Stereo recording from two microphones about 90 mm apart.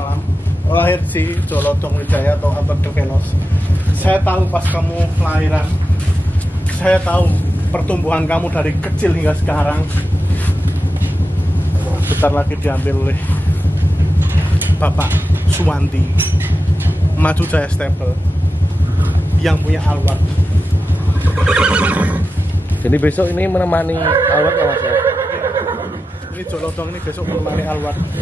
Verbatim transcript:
Oh, lahir si Jolodong Wijaya atau Alberto Velos. Saya tahu pas kamu kelahiran, saya tahu pertumbuhan kamu dari kecil hingga sekarang. Bentar lagi diambil oleh Bapak Suwanti, Maju Jaya Stable yang punya Alward. Jadi besok ini menemani Alward ya Mas ya? Ini Jolodong ini besok menemani Alward.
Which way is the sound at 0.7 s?
20° left (ahead or behind).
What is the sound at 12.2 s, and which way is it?
Speech, 25° left (ahead or behind).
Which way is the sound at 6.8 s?
15° left (ahead or behind).